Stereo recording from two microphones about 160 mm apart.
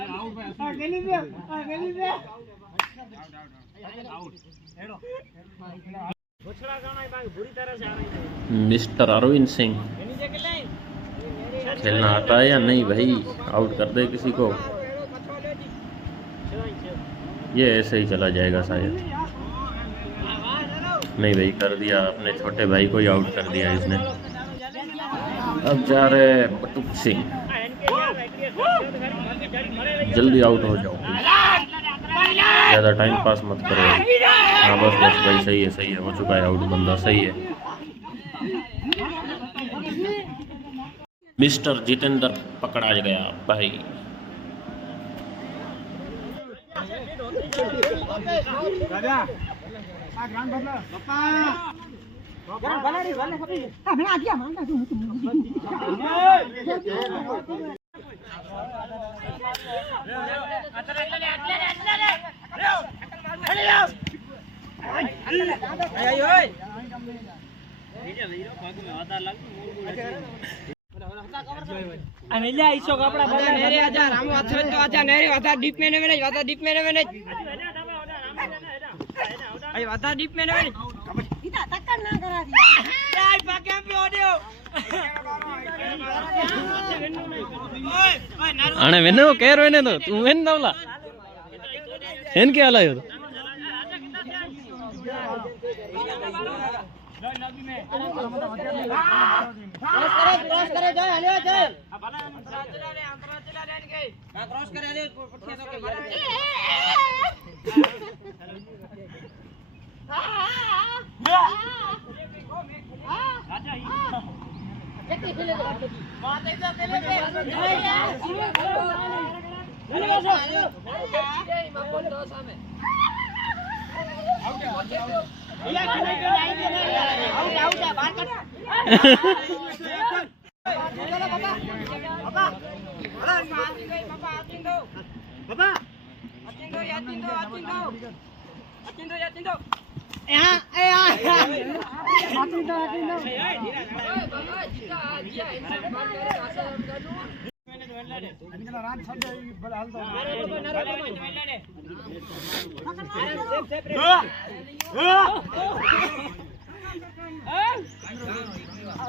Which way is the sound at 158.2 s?
35° right (ahead or behind).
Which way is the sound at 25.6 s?
30° right (ahead or behind).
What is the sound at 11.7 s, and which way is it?
A man's voice, 25° right (ahead or behind).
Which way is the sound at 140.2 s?
75° left (ahead or behind).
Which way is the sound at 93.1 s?
90° left.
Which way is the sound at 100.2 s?
65° right (ahead or behind).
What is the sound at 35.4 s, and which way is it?
A man's voice, 15° right (ahead or behind).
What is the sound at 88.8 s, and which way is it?
Speech, centre (ahead or behind).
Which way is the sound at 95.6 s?
70° right (ahead or behind).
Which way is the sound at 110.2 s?
35° left (ahead or behind).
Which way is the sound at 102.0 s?
45° left (ahead or behind).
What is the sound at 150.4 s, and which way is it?
Speech, 40° right (ahead or behind).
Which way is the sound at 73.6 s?
90° left.